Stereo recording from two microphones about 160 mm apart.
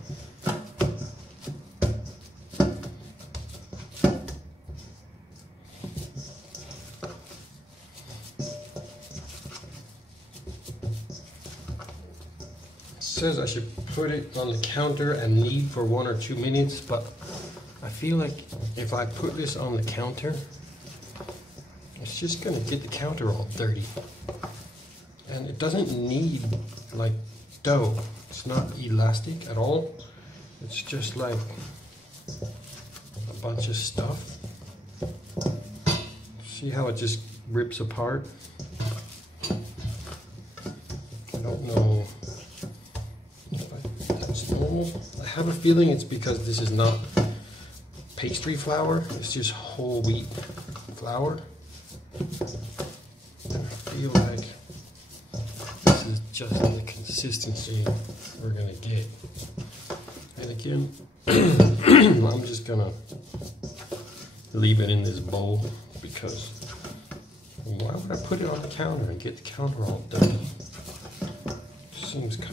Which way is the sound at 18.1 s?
20° left (ahead or behind).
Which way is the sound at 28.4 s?
25° left (ahead or behind).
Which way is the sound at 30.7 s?
10° left (ahead or behind).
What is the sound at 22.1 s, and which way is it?
Speech, 25° left (ahead or behind).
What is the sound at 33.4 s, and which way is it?
Speech, 20° left (ahead or behind).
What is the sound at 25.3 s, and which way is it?
Speech, 30° left (ahead or behind).